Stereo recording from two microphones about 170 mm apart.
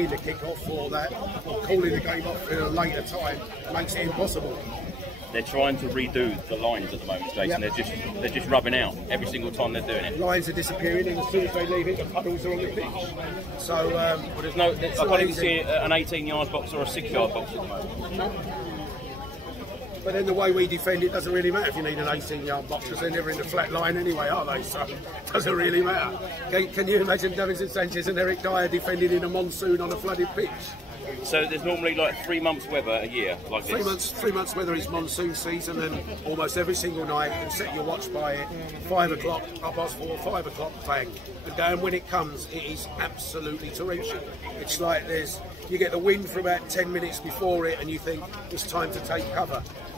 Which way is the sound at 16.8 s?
Centre (ahead or behind).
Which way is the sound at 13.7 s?
20° right (ahead or behind).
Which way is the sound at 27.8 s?
15° right (ahead or behind).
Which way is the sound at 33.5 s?
Centre (ahead or behind).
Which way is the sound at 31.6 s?
Centre (ahead or behind).